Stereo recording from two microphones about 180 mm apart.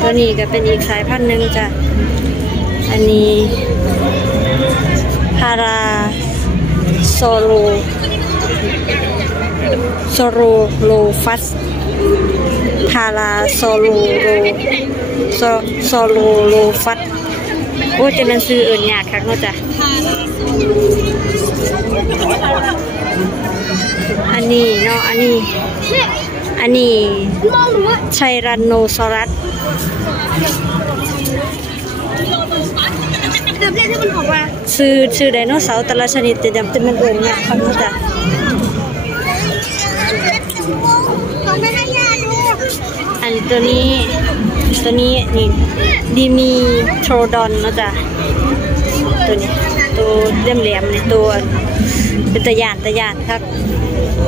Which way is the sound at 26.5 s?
15° left (ahead or behind).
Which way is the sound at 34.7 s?
10° left (ahead or behind).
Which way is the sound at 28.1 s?
15° left (ahead or behind).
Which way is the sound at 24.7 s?
50° left (ahead or behind).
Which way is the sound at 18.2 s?
10° left (ahead or behind).